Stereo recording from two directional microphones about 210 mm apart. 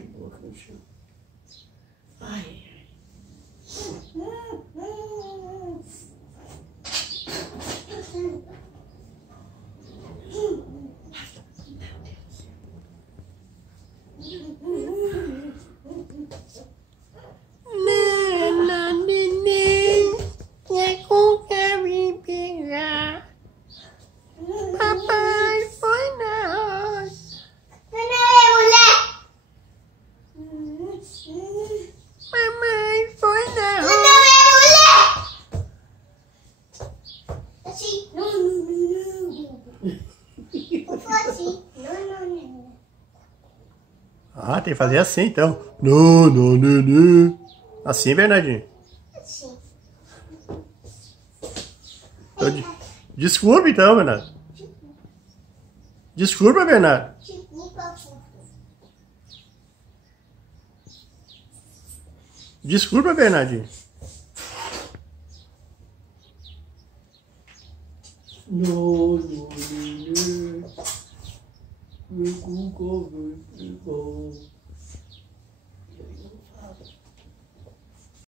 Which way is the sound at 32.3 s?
15° right (ahead or behind).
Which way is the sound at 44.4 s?
15° right (ahead or behind).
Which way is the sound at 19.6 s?
20° right (ahead or behind).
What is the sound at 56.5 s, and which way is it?
Speech, 20° right (ahead or behind).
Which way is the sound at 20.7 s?
15° right (ahead or behind).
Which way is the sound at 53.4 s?
5° right (ahead or behind).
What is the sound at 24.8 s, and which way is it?
Child singing, 15° right (ahead or behind).